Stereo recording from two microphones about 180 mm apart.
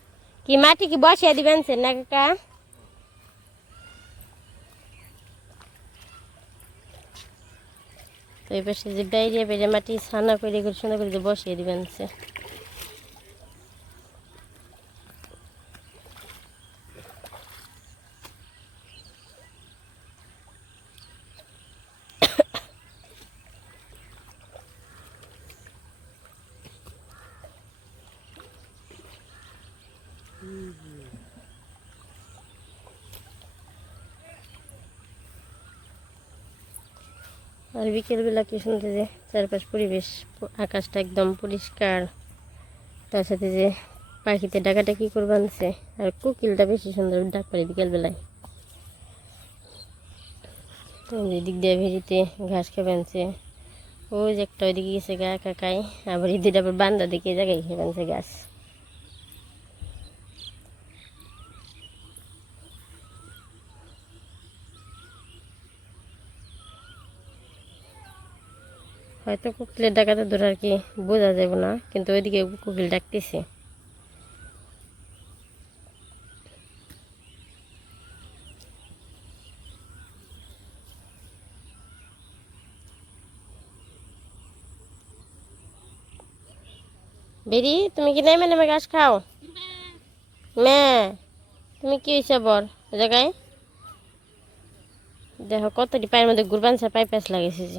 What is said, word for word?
কি মাটি কি বসিয়ে দিবেন না কাকা? তো এই পাশে যে বাইরে বাইরে মাটি ছানা করে করে সুন্দর করে বসিয়ে দিবেন। আর বিকেলবেলা কি শুনতে যে চারপাশ পরিবেশ, আকাশটা একদম পরিষ্কার, তার সাথে যে পাখিতে ডাকাডাকি করবে আনছে, আর কোকিলটা বেশি সুন্দর ডাক পারে বিকেলবেলায়। দিক দিয়ে ভেড়িতে ঘাস খেয়ে আনছে, ওই যে একটা ওইদিকে গেছে গা কাকাই, আবার ঈদের আবার বান্দা দিকে জায়গায় খেয়ে আনছে গাছ। হয়তো কোকিলের ডাকাতে ধরে আর কি বোঝা যাবে না, কিন্তু ওইদিকে কোকিল ডাকতেছে। বেরি তুমি কি নেমে নেমে ঘাস খাও? মে তুমি কি হয়েছে বর জায়গায়? দেখো কতটি পায়ের মধ্যে গুরবানছে, পাই প্যাঁচ লাগেছে যে।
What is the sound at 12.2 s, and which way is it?
Pig, 45° left (ahead or behind).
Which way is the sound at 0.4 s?
10° left (ahead or behind).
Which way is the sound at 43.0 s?
15° left (ahead or behind).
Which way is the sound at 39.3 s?
10° left (ahead or behind).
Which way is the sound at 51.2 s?
5° right (ahead or behind).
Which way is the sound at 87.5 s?
Centre (ahead or behind).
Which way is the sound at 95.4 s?
5° left (ahead or behind).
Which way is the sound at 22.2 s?
5° left (ahead or behind).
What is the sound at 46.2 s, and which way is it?
A woman's voice, 15° right (ahead or behind).